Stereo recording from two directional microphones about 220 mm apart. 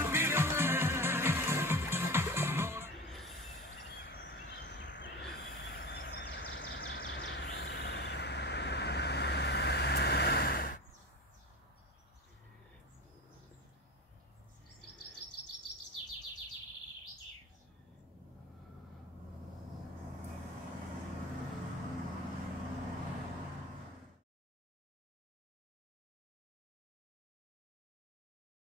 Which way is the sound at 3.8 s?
50° left (ahead or behind).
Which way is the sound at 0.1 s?
10° right (ahead or behind).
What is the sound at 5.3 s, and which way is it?
Train, 50° left (ahead or behind).